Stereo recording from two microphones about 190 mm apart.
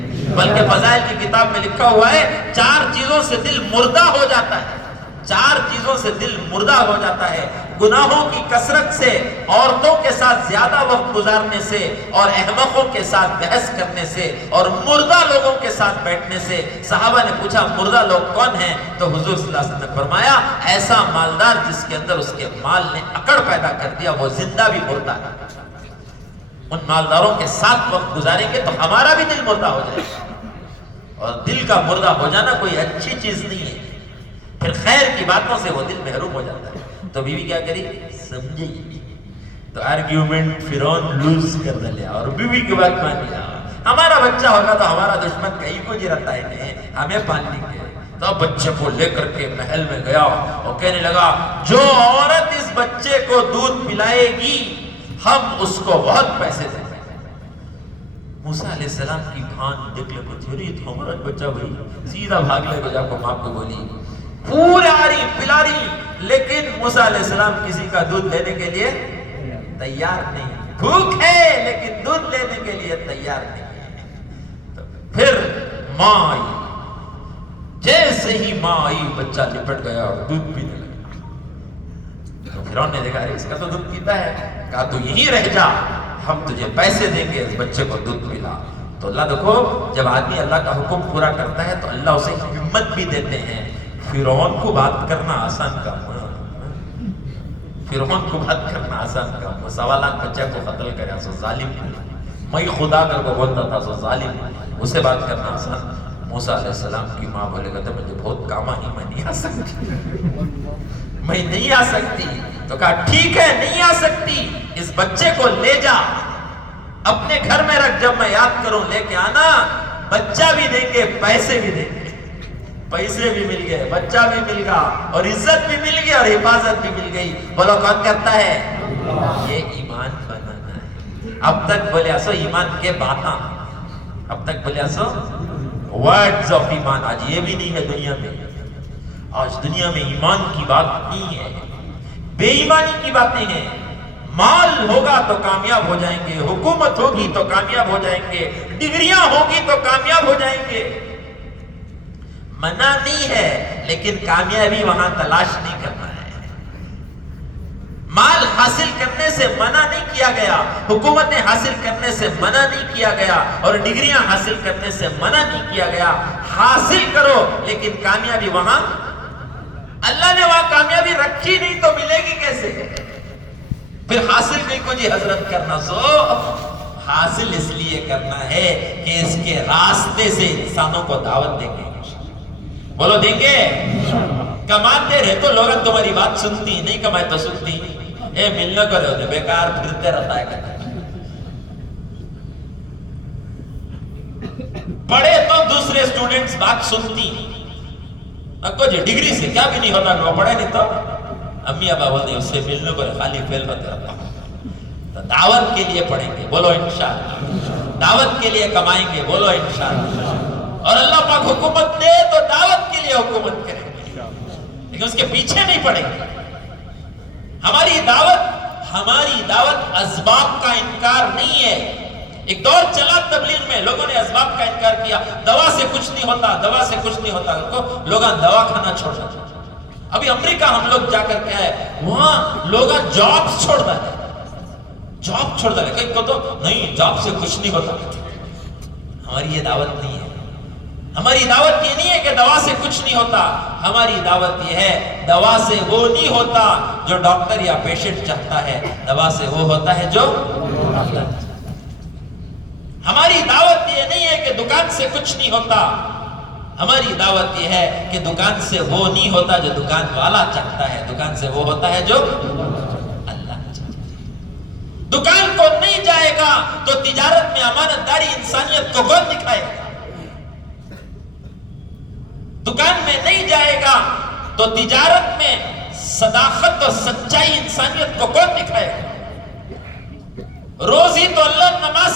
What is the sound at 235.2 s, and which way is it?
A man's voice, 20° right (ahead or behind).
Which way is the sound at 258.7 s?
20° right (ahead or behind).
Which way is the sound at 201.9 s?
20° right (ahead or behind).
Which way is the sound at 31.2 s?
5° left (ahead or behind).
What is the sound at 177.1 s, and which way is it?
A man's voice, 20° right (ahead or behind).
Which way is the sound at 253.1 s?
20° right (ahead or behind).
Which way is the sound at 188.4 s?
20° right (ahead or behind).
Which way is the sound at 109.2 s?
5° left (ahead or behind).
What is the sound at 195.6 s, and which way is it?
A man's voice, 20° right (ahead or behind).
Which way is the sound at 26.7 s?
5° left (ahead or behind).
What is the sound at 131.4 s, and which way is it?
A man's voice, 5° left (ahead or behind).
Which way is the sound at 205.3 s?
20° right (ahead or behind).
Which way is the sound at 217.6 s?
20° right (ahead or behind).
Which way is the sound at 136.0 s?
5° left (ahead or behind).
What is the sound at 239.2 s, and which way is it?
A man's voice, 20° right (ahead or behind).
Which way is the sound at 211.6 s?
20° right (ahead or behind).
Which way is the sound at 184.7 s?
20° right (ahead or behind).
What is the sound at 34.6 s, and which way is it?
A man's voice, 5° left (ahead or behind).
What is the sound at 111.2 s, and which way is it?
A man's voice, 5° left (ahead or behind).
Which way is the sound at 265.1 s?
20° right (ahead or behind).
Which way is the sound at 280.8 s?
20° right (ahead or behind).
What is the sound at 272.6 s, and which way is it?
A man's voice, 20° right (ahead or behind).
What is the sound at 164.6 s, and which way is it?
A man's voice, 5° left (ahead or behind).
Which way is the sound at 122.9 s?
5° left (ahead or behind).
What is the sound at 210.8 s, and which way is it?
A man's voice, 20° right (ahead or behind).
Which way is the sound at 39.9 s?
5° left (ahead or behind).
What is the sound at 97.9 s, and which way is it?
A man's voice, 5° left (ahead or behind).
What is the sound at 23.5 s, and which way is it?
A man's voice, 5° left (ahead or behind).